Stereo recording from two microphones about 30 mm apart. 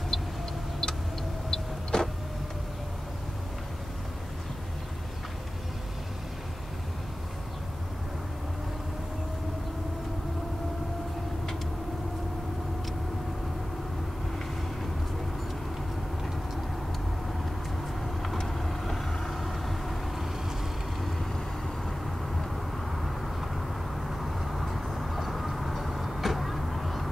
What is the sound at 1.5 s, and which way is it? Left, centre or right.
Power windows, centre.